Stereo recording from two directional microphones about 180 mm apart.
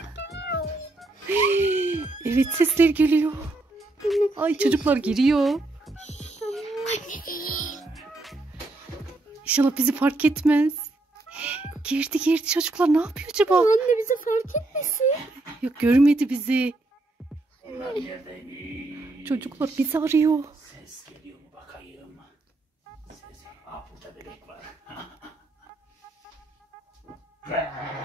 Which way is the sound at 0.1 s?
70° left (ahead or behind).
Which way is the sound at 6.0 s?
40° left (ahead or behind).